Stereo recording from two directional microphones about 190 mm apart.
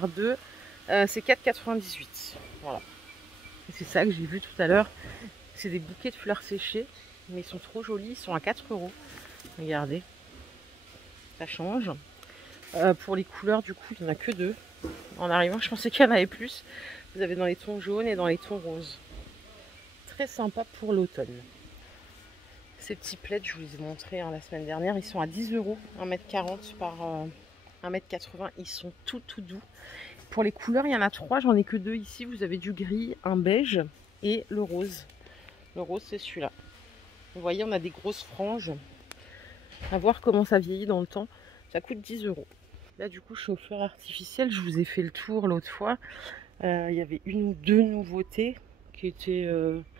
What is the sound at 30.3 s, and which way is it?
Speech, 20° right (ahead or behind).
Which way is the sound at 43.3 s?
30° right (ahead or behind).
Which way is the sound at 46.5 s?
35° right (ahead or behind).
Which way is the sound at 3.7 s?
10° right (ahead or behind).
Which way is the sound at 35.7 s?
Centre (ahead or behind).